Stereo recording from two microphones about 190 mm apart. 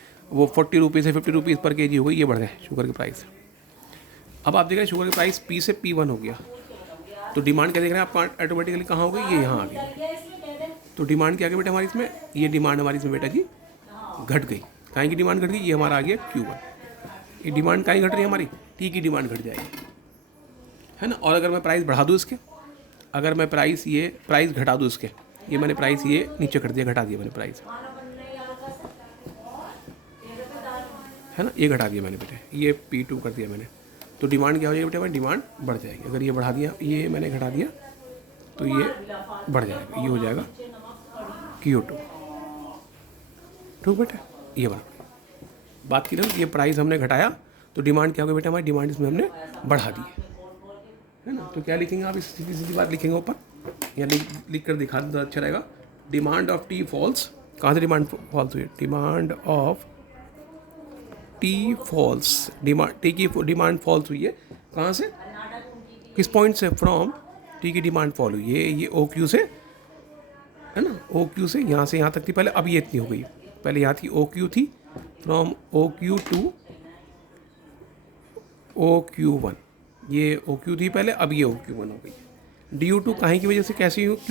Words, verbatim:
वो forty rupees से fifty rupees पर के जी हो गई, ये बढ़ गए शुगर की प्राइस। अब आप देख रहे हैं शुगर की प्राइस पी से पी वन हो गया, तो डिमांड क्या देख रहे हैं आप ऑटोमेटिकली कहाँ हो गई, ये यहाँ आ गई। तो डिमांड क्या आ गई बेटा हमारी इसमें, ये डिमांड हमारी इसमें बेटा जी घट गई। कहाँ की डिमांड घट गई, ये हमारा आ गया क्यू वन। ये डिमांड कहाँ घट रही है हमारी, टी की डिमांड घट जाएगी, है ना। और अगर मैं प्राइस बढ़ा दूँ इसके, अगर मैं प्राइस ये प्राइस घटा दूँ इसके, ये मैंने प्राइस ये नीचे कर दिया, घटा दिया मैंने प्राइस, है ना, ये घटा दिया मैंने बेटे, ये पी टू कर दिया मैंने, तो डिमांड क्या हो जाएगी बेटे हमारी, डिमांड बढ़ जाएगी। अगर ये बढ़ा दिया, ये मैंने घटा दिया, तो ये बढ़ जाएगा, ये हो जाएगा क्यू टू। ठीक बेटे, ये बना बात की ना, ये प्राइस हमने घटाया तो डिमांड क्या होगी बेटा हमारी, डिमांड इसमें हमने बढ़ा दी है ना। तो क्या लिखेंगे आप, इस सीधी सीधी बात लिखेंगे ऊपर, या लिख लिख कर दिखा दो अच्छा रहेगा। डिमांड ऑफ टी फॉल्स, कहाँ से डिमांड फॉल्स हुई, demand of T false, demand T की डिमांड फॉल्स हुई है, कहाँ से, किस पॉइंट से, फ्रॉम टी की डिमांड फॉल हुई है, ये ओ क्यू से, है ना, ओ क्यू से यहाँ से यहाँ तक थी पहले, अब ये इतनी हो गई, पहले यहाँ थी ओ क्यू थी, from O Q two O Q one, ये ओ क्यू थी पहले, अब ये ओ क्यू वन हो गई। डी यू टू कहीं की वजह से कैसी हो,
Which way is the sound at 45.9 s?
55° right (ahead or behind).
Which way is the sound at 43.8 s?
65° right (ahead or behind).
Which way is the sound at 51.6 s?
55° right (ahead or behind).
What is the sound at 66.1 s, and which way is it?
Speech, 55° right (ahead or behind).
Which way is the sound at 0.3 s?
55° right (ahead or behind).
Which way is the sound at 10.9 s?
55° right (ahead or behind).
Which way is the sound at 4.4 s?
60° right (ahead or behind).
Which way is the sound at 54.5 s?
60° right (ahead or behind).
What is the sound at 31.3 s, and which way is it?
Speech, 60° right (ahead or behind).